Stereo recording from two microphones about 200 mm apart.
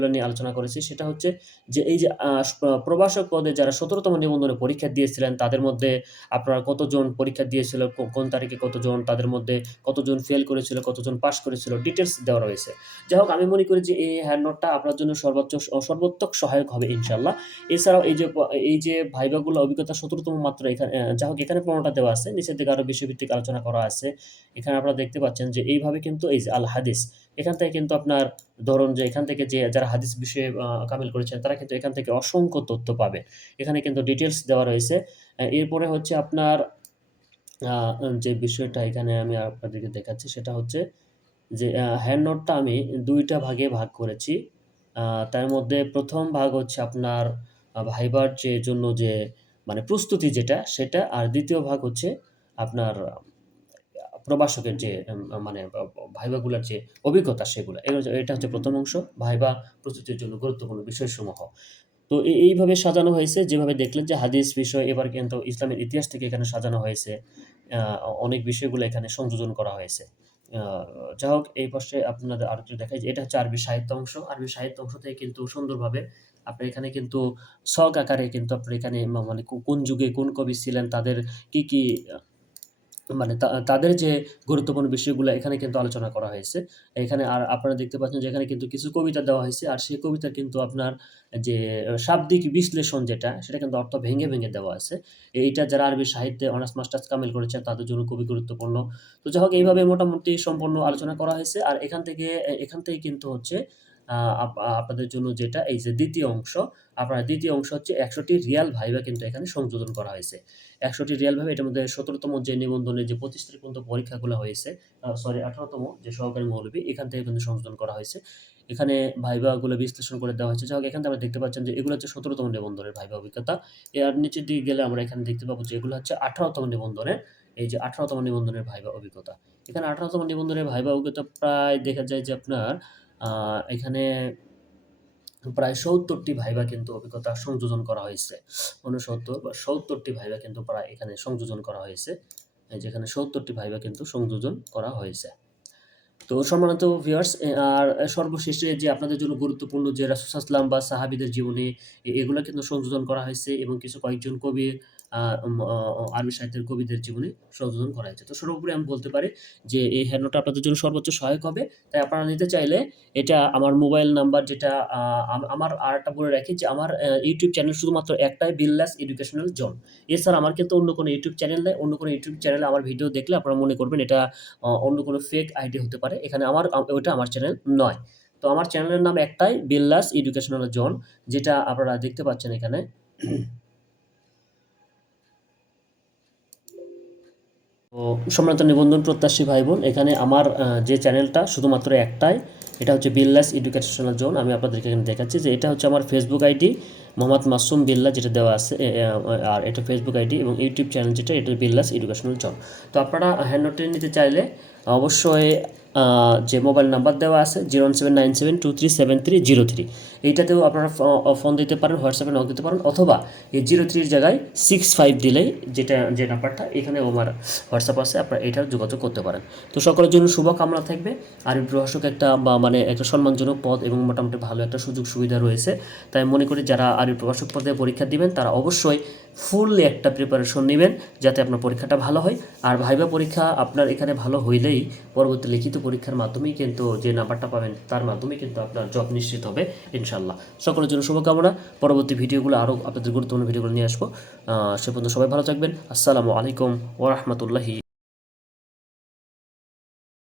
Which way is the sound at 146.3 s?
15° right (ahead or behind).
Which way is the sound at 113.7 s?
20° right (ahead or behind).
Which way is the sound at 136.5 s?
15° right (ahead or behind).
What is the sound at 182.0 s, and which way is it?
Speech, 15° right (ahead or behind).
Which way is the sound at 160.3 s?
40° right (ahead or behind).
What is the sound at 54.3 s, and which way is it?
Speech, 15° right (ahead or behind).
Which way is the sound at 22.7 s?
20° right (ahead or behind).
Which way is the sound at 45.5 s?
15° right (ahead or behind).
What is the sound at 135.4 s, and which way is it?
Speech, 15° right (ahead or behind).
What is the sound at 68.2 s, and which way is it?
Speech, 15° right (ahead or behind).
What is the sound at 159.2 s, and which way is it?
Speech, 20° right (ahead or behind).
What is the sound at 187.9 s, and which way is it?
Speech, 5° right (ahead or behind).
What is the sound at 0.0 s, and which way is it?
Speech, 15° right (ahead or behind).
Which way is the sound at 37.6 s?
20° right (ahead or behind).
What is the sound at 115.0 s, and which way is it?
Speech, 30° right (ahead or behind).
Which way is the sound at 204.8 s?
15° right (ahead or behind).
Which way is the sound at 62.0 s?
30° right (ahead or behind).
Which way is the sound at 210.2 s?
15° right (ahead or behind).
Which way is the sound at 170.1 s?
35° right (ahead or behind).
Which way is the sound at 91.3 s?
20° right (ahead or behind).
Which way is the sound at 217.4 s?
10° right (ahead or behind).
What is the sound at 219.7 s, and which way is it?
Speech, 35° right (ahead or behind).